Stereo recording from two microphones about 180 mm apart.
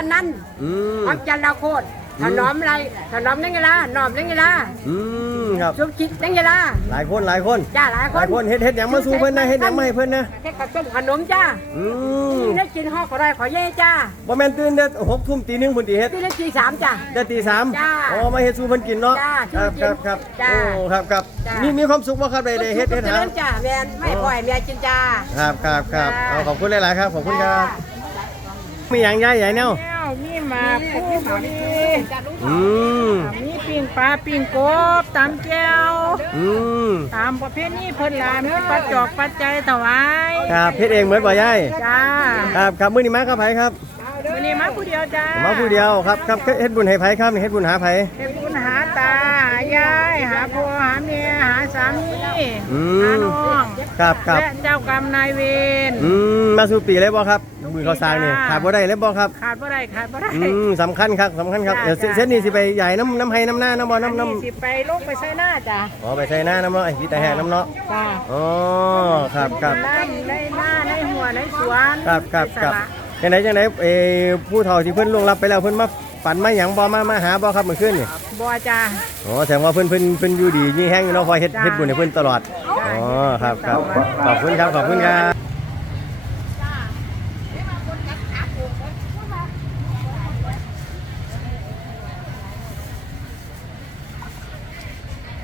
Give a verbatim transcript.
นั่นอักจันทร์โคตรถนอมอะไรถนอมนั่งไงล่ะนอมนั่งไงล่ะอืมครับสุขิตนั่งไงล่ะหลายคนหลายคนจ้าหลายคนหลายคนเฮ็ดเฮ็ดอย่างมาสู้เพิ่นนะเฮ็ดอย่างมาให้เพิ่นนะเฮ็ดกับต้มขนมจ้าอืมได้กินห่อขอได้ขอเย่จ้าบ่แม่นตื่นเด้อหกทุ่มตีหนึ่งพุ่นตีเฮ็ดตื่นตีสามจ้าได้ตีสามจ้าอ๋อมาเฮ็ดสู้เพิ่นกินเนาะครับครับครับโอ้ครับครับมีมีความสุขบ่ครับได้เฮ็ดเฮ็ดหาจ้าแม่นไม่ปล่อยแม่กินจ้าครับครับครับขอบคุณหลายๆครับขอบคุณครับมีอย่างใหญ่ใหญ่แนวมีหมาปูบุรีอืมมีปิ้งปลาปิ้งกบตำแก้วอืมตามประเภทนี้เพิ่นลามีปัจจอกปัจจัยถวายครับเพชรเองเหมือนบ่ยายจ้าครับครับมื้อนี้มากับไผครับมื้อนี้มาผู้เดียวจ้ามาผู้เดียวครับครับเฮ็ดบุญให้ไผครับเฮ็ดบุญหาไผเฮ็ดบุญหาตาหายายหาพ่อหาแม่หาสามีหาน้องครับครับและเจ้ากรรมนายเวรอืมมาสู่ปีเลยบ่ครับมือเขาสร้างนี่ขาดบ่ได้เลยบ่ครับขาดบ่ได้ขาดบ่ได้อืมสำคัญครับสำคัญครับเดี๋ยวเส้นนี้สิไปใหญ่น้ำน้ำไห้น้ำหน้าน้ำบ่น้ำน้ำสิไปลงไปใส่หน้าจ้ะอ๋อไปใส่หน้าน้ำเนาะไอ้พี่ตาแหกน้ำเนาะจ้ะอ๋อครับครับในหน้าในหัวในสวนครับครับครับจังไหนจังไหนเอ่อผู้เฒ่าที่เพิ่นล่วงลับไปแล้วเพิ่นมาฝันมาหยังบ่มามาหาบ่ครับเมื่อคืนนี่บ่จ้ะอ๋อแสดงว่าเพิ่นเพิ่นเพิ่นอยู่ดียิ่งแห้งอยู่เนาะคอยเฮ็ดเฮ็ดบุญให้เพิ่นตลอดอ๋อครับครับขอบคุณครับขอบคุณครับ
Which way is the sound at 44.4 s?
5° left (ahead or behind).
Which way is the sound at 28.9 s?
5° left (ahead or behind).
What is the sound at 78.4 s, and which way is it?
Speech, 5° left (ahead or behind).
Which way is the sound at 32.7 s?
10° left (ahead or behind).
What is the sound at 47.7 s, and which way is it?
Speech, 15° left (ahead or behind).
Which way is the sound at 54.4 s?
5° left (ahead or behind).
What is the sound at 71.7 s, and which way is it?
Speech, 15° left (ahead or behind).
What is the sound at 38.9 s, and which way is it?
Speech, centre (ahead or behind).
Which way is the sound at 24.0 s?
15° left (ahead or behind).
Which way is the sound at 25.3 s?
5° left (ahead or behind).